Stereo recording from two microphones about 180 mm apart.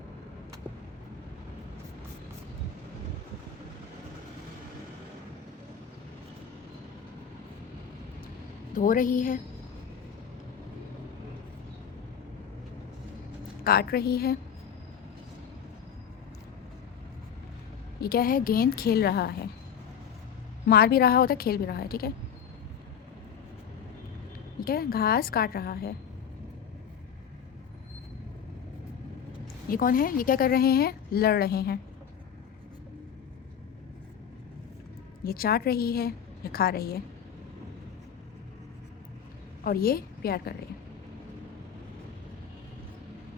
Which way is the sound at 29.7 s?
50° left (ahead or behind).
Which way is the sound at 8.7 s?
50° left (ahead or behind).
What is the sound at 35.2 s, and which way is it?
A woman's voice, 55° left (ahead or behind).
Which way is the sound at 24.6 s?
55° left (ahead or behind).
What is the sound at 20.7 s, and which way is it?
A woman's voice, 60° left (ahead or behind).